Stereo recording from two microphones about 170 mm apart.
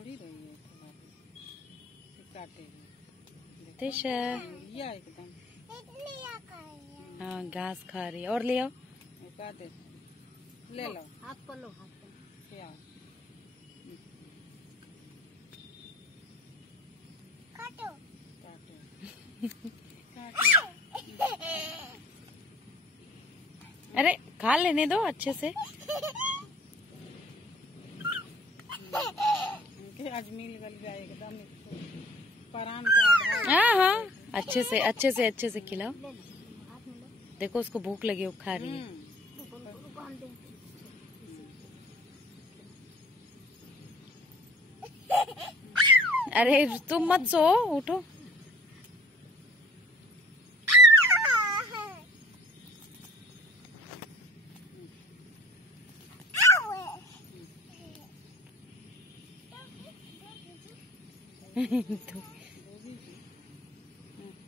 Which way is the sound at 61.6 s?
5° right (ahead or behind).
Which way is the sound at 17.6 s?
15° right (ahead or behind).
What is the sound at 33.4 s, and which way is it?
Speech, 10° right (ahead or behind).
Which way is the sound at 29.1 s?
Centre (ahead or behind).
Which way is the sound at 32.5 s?
35° left (ahead or behind).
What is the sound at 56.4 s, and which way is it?
Dog, 20° left (ahead or behind).